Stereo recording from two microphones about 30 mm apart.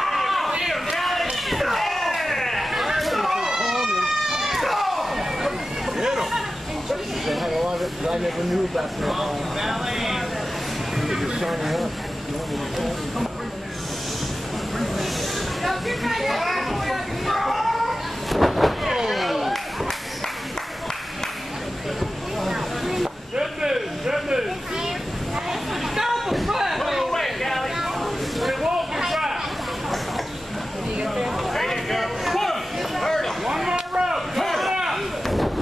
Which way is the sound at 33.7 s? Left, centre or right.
Right.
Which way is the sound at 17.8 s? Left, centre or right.
Centre.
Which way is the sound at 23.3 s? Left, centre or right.
Centre.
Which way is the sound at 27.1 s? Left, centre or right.
Centre.